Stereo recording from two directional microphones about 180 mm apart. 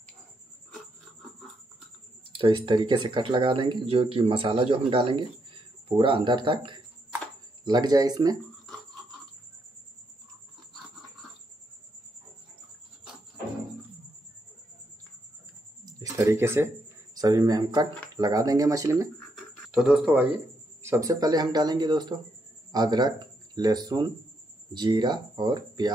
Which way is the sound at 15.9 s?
20° right (ahead or behind).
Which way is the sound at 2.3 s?
30° right (ahead or behind).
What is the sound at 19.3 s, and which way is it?
Speech, 5° right (ahead or behind).